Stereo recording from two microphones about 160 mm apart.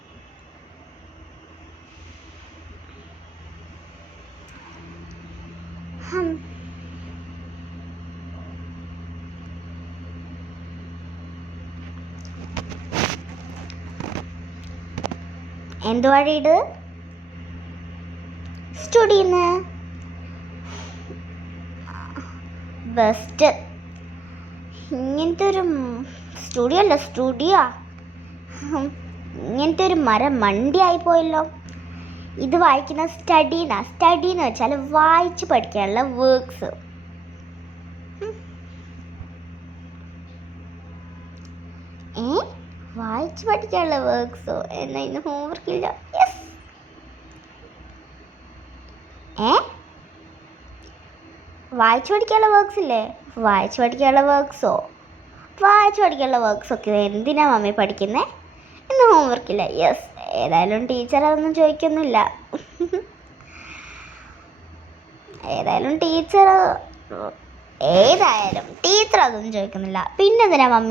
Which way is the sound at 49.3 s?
15° right (ahead or behind).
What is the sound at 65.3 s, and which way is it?
A woman's voice, 15° right (ahead or behind).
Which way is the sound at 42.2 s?
20° right (ahead or behind).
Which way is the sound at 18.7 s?
5° right (ahead or behind).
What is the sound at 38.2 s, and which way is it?
A woman's voice, 5° right (ahead or behind).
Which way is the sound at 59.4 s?
10° right (ahead or behind).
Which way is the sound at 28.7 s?
Centre (ahead or behind).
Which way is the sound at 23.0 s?
10° right (ahead or behind).